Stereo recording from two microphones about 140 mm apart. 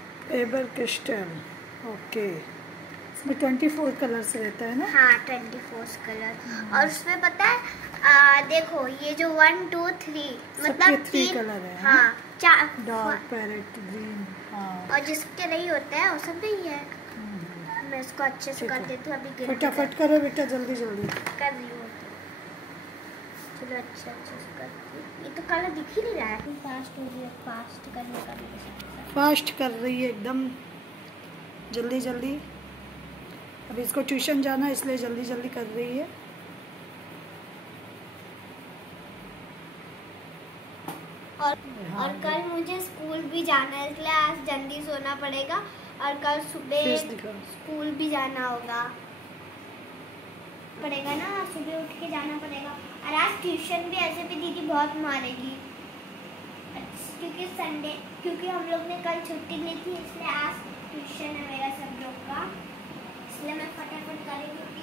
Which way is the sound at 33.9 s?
5° right (ahead or behind).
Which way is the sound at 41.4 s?
35° left (ahead or behind).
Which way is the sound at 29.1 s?
5° right (ahead or behind).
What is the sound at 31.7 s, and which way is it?
Speech, centre (ahead or behind).